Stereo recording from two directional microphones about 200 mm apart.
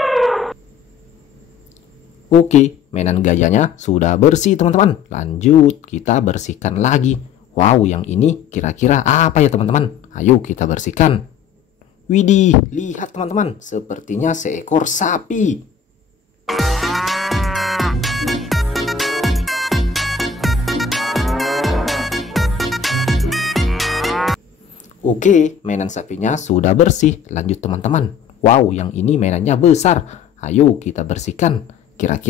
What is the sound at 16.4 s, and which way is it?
Music, centre (ahead or behind).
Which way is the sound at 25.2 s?
40° left (ahead or behind).